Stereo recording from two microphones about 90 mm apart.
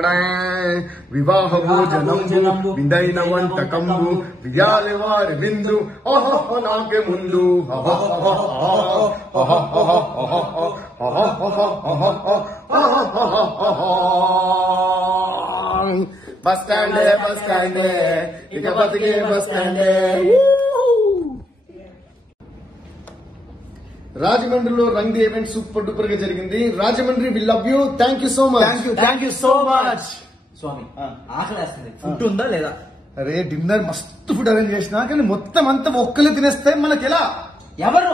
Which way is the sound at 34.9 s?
15° right (ahead or behind).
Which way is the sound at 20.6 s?
60° left (ahead or behind).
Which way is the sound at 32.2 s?
15° left (ahead or behind).